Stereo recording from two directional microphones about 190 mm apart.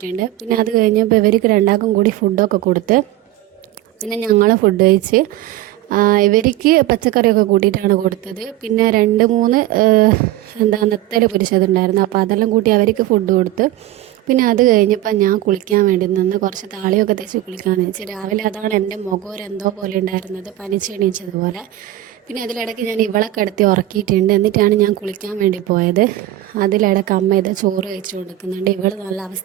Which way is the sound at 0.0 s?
45° right (ahead or behind).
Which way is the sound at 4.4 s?
45° right (ahead or behind).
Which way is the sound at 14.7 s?
45° right (ahead or behind).